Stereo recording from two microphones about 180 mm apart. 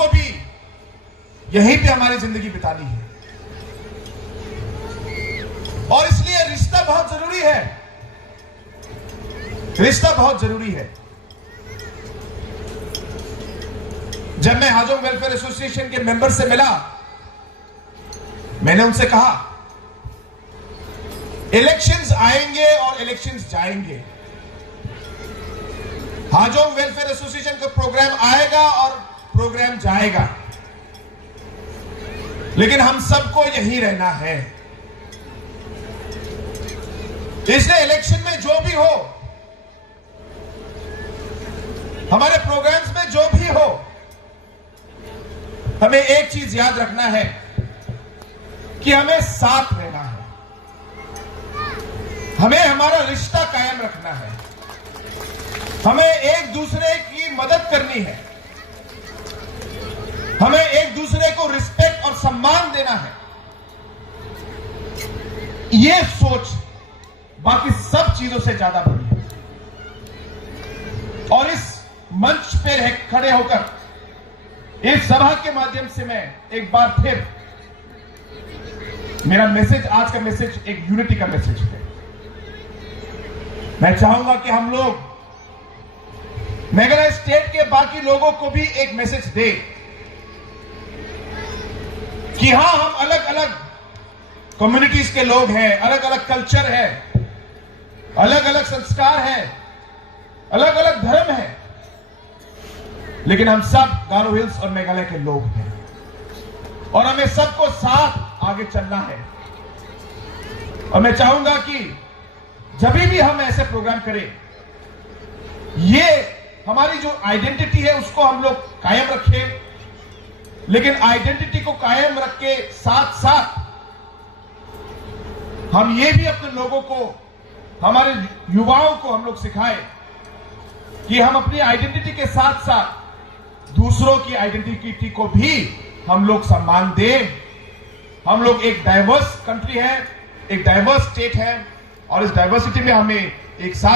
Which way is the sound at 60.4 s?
35° right (ahead or behind).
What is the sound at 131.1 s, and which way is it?
A man's voice, 35° right (ahead or behind).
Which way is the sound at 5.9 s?
40° right (ahead or behind).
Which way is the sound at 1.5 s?
40° right (ahead or behind).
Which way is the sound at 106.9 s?
35° right (ahead or behind).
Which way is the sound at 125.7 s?
40° right (ahead or behind).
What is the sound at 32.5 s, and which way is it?
A man's voice, 40° right (ahead or behind).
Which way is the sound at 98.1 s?
35° right (ahead or behind).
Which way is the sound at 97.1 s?
35° right (ahead or behind).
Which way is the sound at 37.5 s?
40° right (ahead or behind).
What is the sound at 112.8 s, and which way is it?
A man's voice, 35° right (ahead or behind).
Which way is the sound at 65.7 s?
35° right (ahead or behind).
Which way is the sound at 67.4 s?
40° right (ahead or behind).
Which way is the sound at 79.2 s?
35° right (ahead or behind).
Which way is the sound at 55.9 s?
35° right (ahead or behind).